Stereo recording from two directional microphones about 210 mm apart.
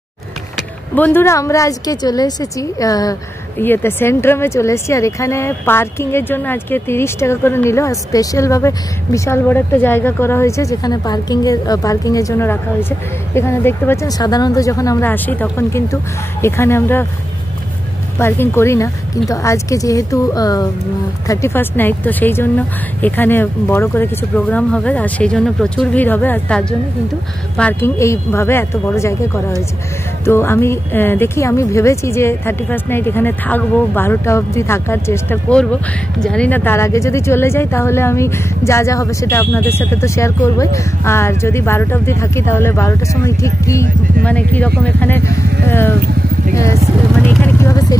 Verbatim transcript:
বন্ধুরা আমরা আজকে চলে এসেছি ইয়েতে সেন্ট্রামে চলে এসেছি আর এখানে পার্কিংয়ের জন্য আজকে তিরিশ টাকা করে নিল আর স্পেশালভাবে বিশাল বড় একটা জায়গা করা হয়েছে যেখানে পার্কিংয়ের পার্কিংয়ের জন্য রাখা হয়েছে। এখানে দেখতে পাচ্ছেন সাধারণত যখন আমরা আসি তখন কিন্তু এখানে আমরা পার্কিং করি না, কিন্তু আজকে যেহেতু থার্টি ফার্স্ট নাইট তো সেই জন্য এখানে বড় করে কিছু প্রোগ্রাম হবে আর সেই জন্য প্রচুর ভিড় হবে আর তার জন্য কিন্তু পার্কিং এইভাবে এত বড় জায়গায় করা হয়েছে। তো আমি দেখি আমি ভেবেছি যে থার্টি ফার্স্ট নাইট এখানে থাকবো, বারোটা অবধি থাকার চেষ্টা করব, জানি না তার আগে যদি চলে যাই তাহলে আমি যা যা হবে সেটা আপনাদের সাথে তো শেয়ার করবই। আর যদি বারোটা অবধি থাকি তাহলে বারোটার সময় ঠিক কী মানে কীরকম এখানে মানে এখানে কীভাবে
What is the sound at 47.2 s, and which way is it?
Vehicle, 10° left (ahead or behind).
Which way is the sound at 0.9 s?
10° left (ahead or behind).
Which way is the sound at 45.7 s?
10° left (ahead or behind).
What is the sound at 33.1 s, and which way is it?
Speech, 10° left (ahead or behind).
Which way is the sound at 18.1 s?
10° left (ahead or behind).